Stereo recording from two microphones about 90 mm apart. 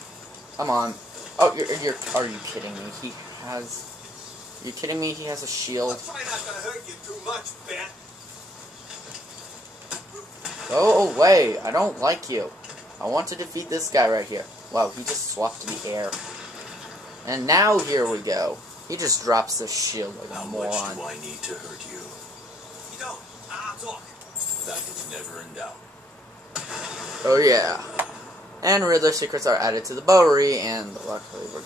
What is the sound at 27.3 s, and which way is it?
Speech, 40° right (ahead or behind).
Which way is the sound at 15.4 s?
30° right (ahead or behind).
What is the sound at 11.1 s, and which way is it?
Speech, 40° right (ahead or behind).